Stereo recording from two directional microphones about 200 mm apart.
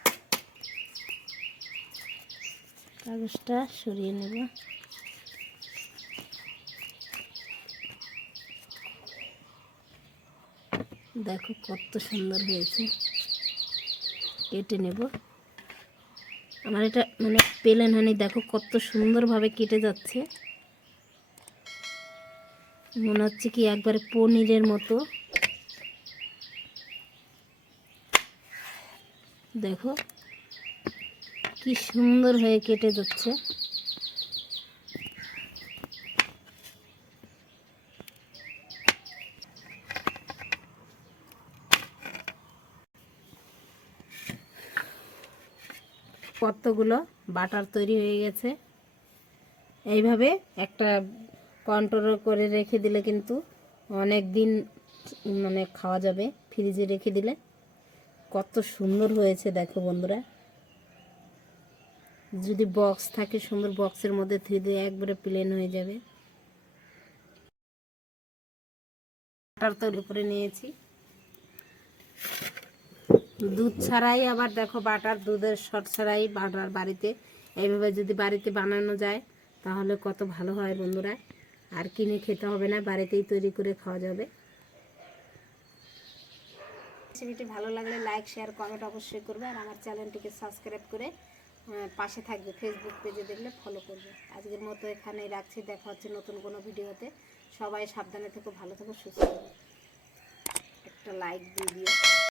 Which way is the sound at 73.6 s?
15° left (ahead or behind).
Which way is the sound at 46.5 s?
20° left (ahead or behind).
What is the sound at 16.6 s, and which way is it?
Speech, centre (ahead or behind).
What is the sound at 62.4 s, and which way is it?
Speech, 20° left (ahead or behind).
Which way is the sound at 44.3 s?
50° left (ahead or behind).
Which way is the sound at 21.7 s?
Centre (ahead or behind).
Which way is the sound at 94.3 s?
Centre (ahead or behind).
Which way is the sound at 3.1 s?
5° right (ahead or behind).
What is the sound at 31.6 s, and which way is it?
Speech, centre (ahead or behind).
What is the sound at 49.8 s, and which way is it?
Speech, 25° left (ahead or behind).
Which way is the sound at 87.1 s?
5° left (ahead or behind).